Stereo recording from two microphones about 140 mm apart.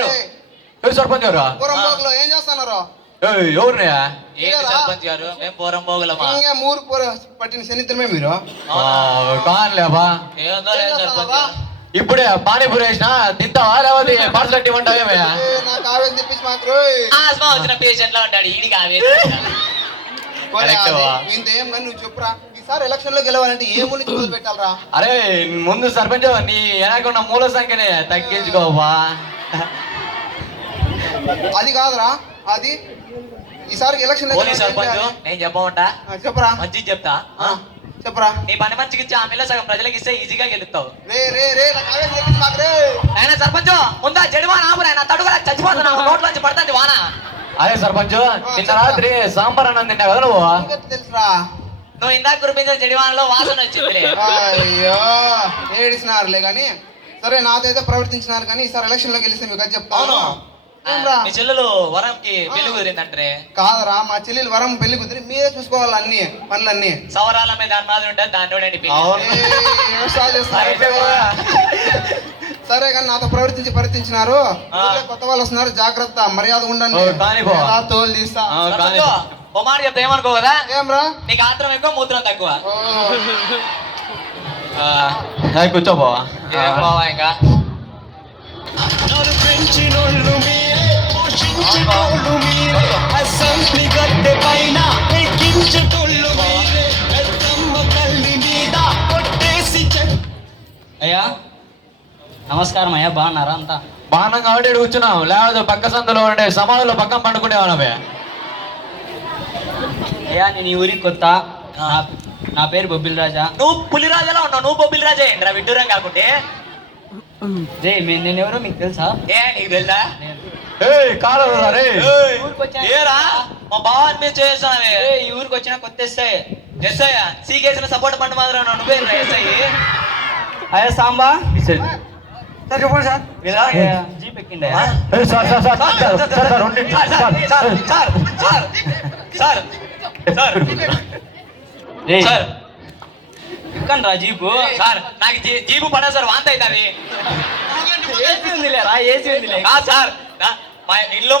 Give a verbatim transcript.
సర్పంచ్ గారు పోరంబోగులో ఏం చేస్తున్నారు? ఎవరున్నాయా? సర్పంచ్ గారు మేము పోరంబోగులమా? మూరు పోర పట్టిన శనిద్రమే మీరు కానిలేబా ఏదో లేదు సర్పంచ్ గారు. ఇప్పుడే పానీపూరి వేసిన తింటావా లేకపోతే పార్సల్ కట్టి ఉంటావేమే? నాకు ఆవేశం తెప్పించి మాకు ఆస్మా వచ్చిన పేషెంట్ లా ఉంటాడు ఈడికి ఆవేశం. ఏం కానీ నువ్వు చెప్పురా, ఈసారి ఎలక్షన్ లో గెలవాలంటే ఏ మూల నుంచి మొదలు పెట్టాలరా? అరే ముందు సర్పంచ్ నీ వెనకున్న మూల సంఖ్యనే తగ్గించుకోవా. అది కాదురా, అది ఈసారి ఎలక్షన్ సర్పంచ్ నేను చెప్పమంటా చెప్పరా? మంచి చెప్తా చెప్పరా? నీ పని మంచికి ఇచ్చి ఆమెలో సగం ప్రజలకు ఇస్తే ఈజీగా గెలుస్తావు. ఆయన సర్పంచ్ ముందా చెడువా నాము ఆయన తడుగా చచ్చిపోతున్నా నోట్లో నుంచి పడుతుంది వాన. అదే సర్పంచ్ నిన్న రాత్రి సాంబార్ అన్నం తిన్నా కదా నువ్వు? తెలుసురా, నువ్వు ఇందాక కురిపించిన చెడివానలో వాసన వచ్చింది. అయ్యో ఏడిసినారులే కానీ సరే నాతో ప్రవర్తించినారు కానీ ఈసారి ఎలక్షన్ లో గెలిస్తే మీకు అది చెప్తాను. మీ చెల్లెలు వరంకి పెళ్లి కుదిరిందంటే కాదరా, మా చెల్లెలు వరం పెళ్లి కుదిరి మీరే చూసుకోవాలి అన్ని పనులన్నీ. సవరాల మీద దాని మాదిరి ఉంటుంది దాంట్లో. సరే కానీ నాతో ప్రవర్తించి ప్రవర్తించినారు, కొత్త వాళ్ళు వస్తున్నారు, జాగ్రత్త మర్యాద ఉండండి. తోలు తీస్తా ఓ మాట చెప్తా ఏమనుకో కదా. ఏమ్రా నీకు ఆత్రం ఎక్కువ మూత్రం తక్కువ. కూర్చోబోవా ఇంకా అయ్యా నమస్కారం అయ్యా, బాగున్నారా? అంతా బాగున్నాం కాబట్టి కూర్చున్నాం, లేకపోతే పక్క సందులో ఉండే సమాధుల్లో పక్కన పండుకునేవాళ్ళమే. అయ్యా నేను ఈ ఊరికి కొత్త, నా పేరు బొబ్బిల్ రాజా. నువ్వు పులిరాజాలో ఉన్నావు, నువ్వు బొబ్బిల్ రాజా ఏంట్రా విడ్డూరం కాకుంటే? రే నేను ఎవరో మీకు తెలుసా? ఏ నీకు తెలుసా? మా బావని మీద చేసావే. ఈ ఊరికి వచ్చిన కొత్త ఎస్ఐ ఎస్ఐ సీకేసిన సపోర్ట్ పండు మాత్రం నువ్వే ఎస్ఐ. అయ్యా సాంబా సార్ చెప్పండి sir. Jeep ఎక్కిండే sir sir sir sir ఎక్కండి రా జీపు. సార్ నాకు జీపు పడా సార్ వాంత అవుతుంది. ఏసీ ఉంది లేరా? ఏసీ ఉంది సార్ మా ఇల్లు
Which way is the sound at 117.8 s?
20° right (ahead or behind).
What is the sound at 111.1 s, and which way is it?
A man's voice, centre (ahead or behind).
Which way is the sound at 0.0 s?
20° right (ahead or behind).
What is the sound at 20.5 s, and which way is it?
A man's voice, 20° right (ahead or behind).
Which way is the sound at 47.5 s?
20° right (ahead or behind).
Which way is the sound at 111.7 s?
20° right (ahead or behind).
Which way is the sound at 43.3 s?
20° right (ahead or behind).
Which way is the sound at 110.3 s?
20° right (ahead or behind).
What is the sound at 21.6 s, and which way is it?
Speech, 20° right (ahead or behind).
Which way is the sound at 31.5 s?
25° right (ahead or behind).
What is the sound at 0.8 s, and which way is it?
A man's voice, 20° right (ahead or behind).